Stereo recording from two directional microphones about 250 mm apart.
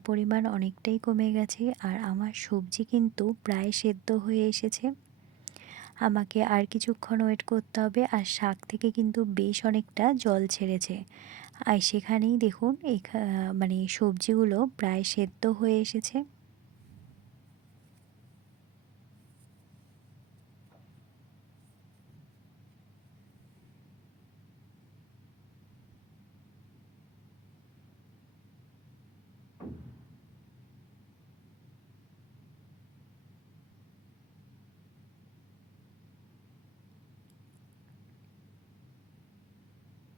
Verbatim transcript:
পরিমাণ অনেকটাই কমে গেছে আর আমার সবজি কিন্তু প্রায় সেদ্ধ হয়ে এসেছে। আমাকে আর কিছুক্ষণ ওয়েট করতে হবে। আর শাক থেকে কিন্তু বেশ অনেকটা জল ছেড়েছে, আর সেখানেই দেখুন মানে সবজিগুলো প্রায় সেদ্ধ হয়ে এসেছে।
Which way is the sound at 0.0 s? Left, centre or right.
Right.